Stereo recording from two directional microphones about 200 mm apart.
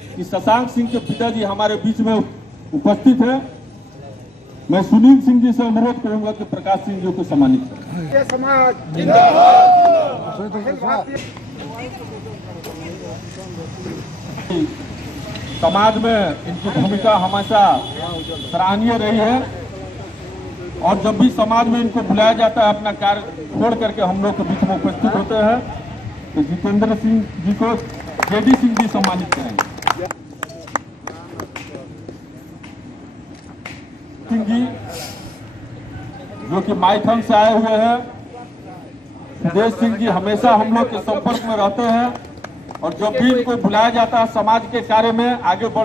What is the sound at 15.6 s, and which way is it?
A man's voice, 5° left (ahead or behind).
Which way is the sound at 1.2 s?
20° left (ahead or behind).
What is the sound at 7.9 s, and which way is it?
Speech, 55° right (ahead or behind).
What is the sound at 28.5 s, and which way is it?
Speech, 40° left (ahead or behind).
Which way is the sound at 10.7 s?
55° right (ahead or behind).